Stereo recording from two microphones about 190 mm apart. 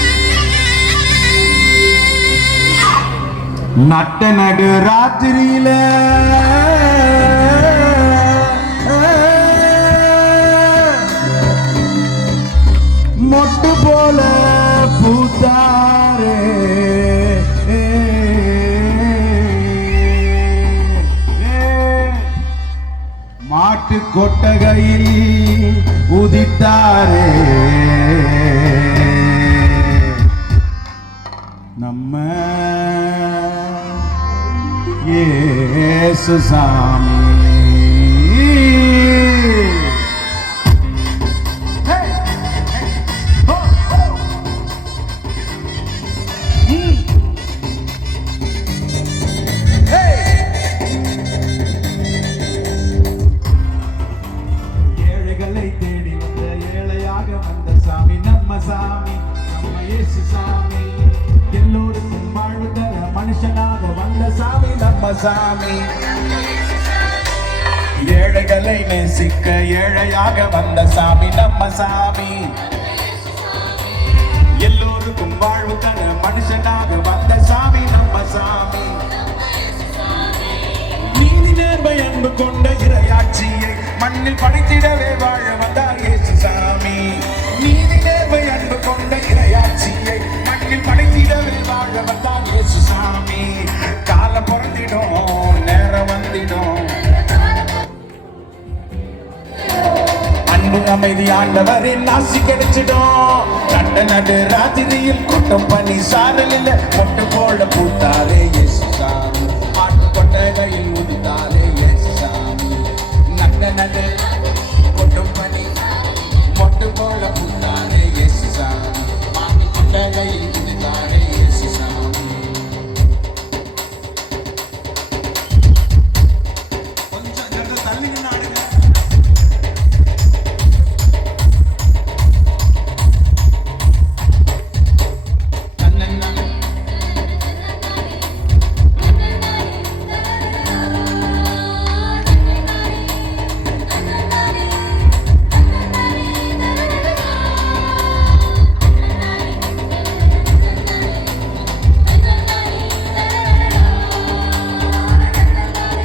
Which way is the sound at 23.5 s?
50° left (ahead or behind).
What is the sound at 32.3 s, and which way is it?
Music, 50° left (ahead or behind).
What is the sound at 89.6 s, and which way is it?
Music, 10° right (ahead or behind).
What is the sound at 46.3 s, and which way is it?
Music, 50° left (ahead or behind).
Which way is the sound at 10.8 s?
55° left (ahead or behind).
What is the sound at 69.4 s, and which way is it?
Speech, 20° right (ahead or behind).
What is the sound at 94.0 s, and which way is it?
Music, 55° left (ahead or behind).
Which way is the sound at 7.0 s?
55° left (ahead or behind).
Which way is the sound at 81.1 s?
30° right (ahead or behind).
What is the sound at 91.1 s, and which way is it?
Music, 20° left (ahead or behind).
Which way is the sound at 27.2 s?
25° left (ahead or behind).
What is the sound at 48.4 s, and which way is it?
Music, 55° left (ahead or behind).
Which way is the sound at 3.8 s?
30° left (ahead or behind).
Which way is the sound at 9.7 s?
35° left (ahead or behind).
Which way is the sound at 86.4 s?
50° right (ahead or behind).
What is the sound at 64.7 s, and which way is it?
Music, 60° left (ahead or behind).